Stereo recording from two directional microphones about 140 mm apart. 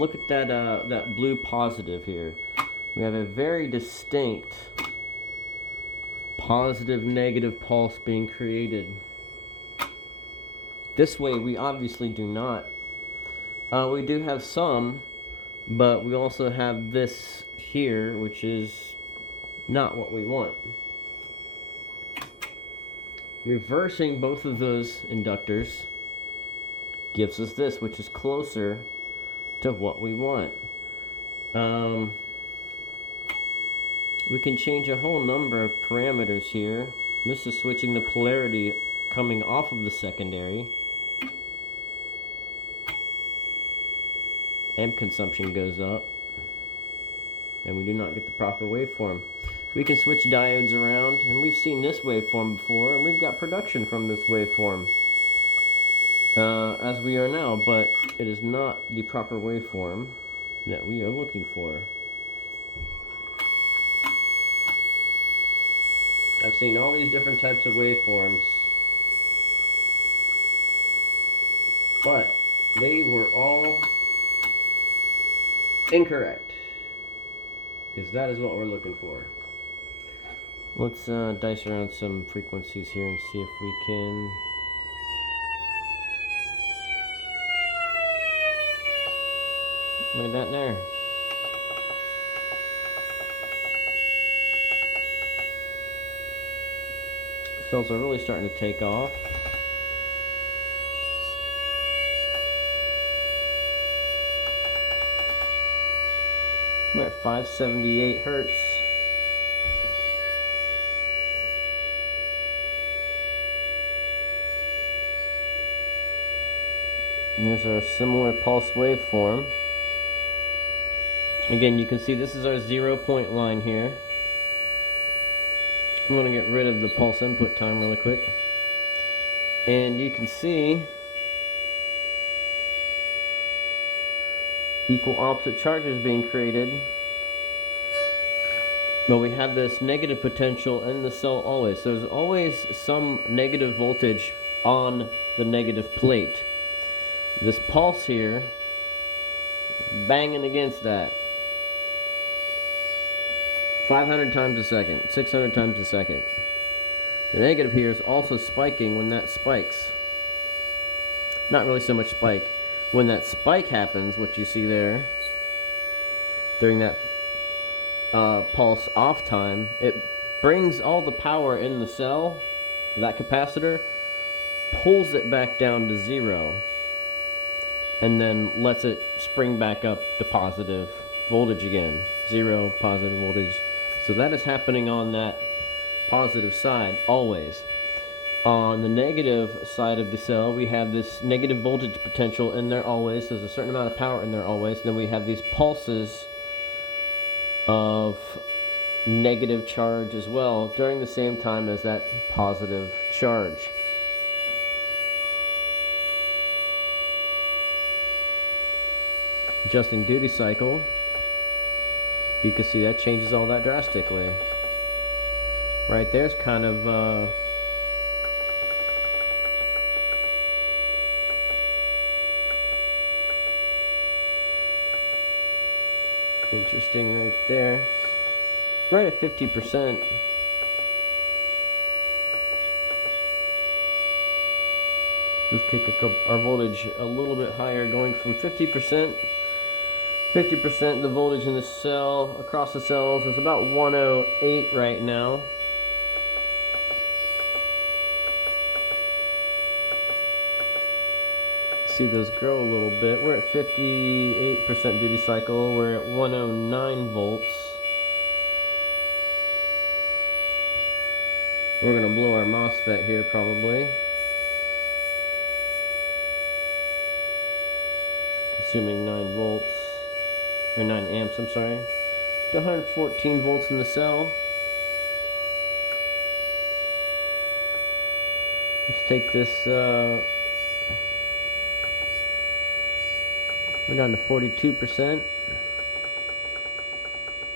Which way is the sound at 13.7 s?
25° left (ahead or behind).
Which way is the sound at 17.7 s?
65° left (ahead or behind).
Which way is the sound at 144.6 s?
50° left (ahead or behind).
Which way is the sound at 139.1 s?
60° left (ahead or behind).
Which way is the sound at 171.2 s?
50° left (ahead or behind).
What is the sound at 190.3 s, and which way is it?
Speech, 55° left (ahead or behind).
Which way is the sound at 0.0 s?
65° left (ahead or behind).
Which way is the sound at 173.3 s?
55° left (ahead or behind).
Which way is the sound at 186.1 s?
90° left.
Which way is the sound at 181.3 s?
60° left (ahead or behind).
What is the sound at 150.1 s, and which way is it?
Speech, 55° left (ahead or behind).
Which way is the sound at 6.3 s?
50° left (ahead or behind).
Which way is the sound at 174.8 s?
75° left (ahead or behind).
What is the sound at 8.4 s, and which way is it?
Speech, 90° left.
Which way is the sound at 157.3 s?
90° left.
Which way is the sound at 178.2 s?
65° left (ahead or behind).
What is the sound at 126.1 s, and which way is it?
Speech, 65° left (ahead or behind).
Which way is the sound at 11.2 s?
35° left (ahead or behind).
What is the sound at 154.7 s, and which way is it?
Speech, 90° left.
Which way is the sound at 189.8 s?
35° left (ahead or behind).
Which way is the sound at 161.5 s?
90° left.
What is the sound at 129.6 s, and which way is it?
Speech, 55° left (ahead or behind).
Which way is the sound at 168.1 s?
90° left.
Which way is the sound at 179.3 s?
45° left (ahead or behind).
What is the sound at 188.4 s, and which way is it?
Speech, 55° left (ahead or behind).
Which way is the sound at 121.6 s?
60° left (ahead or behind).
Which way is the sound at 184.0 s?
90° left.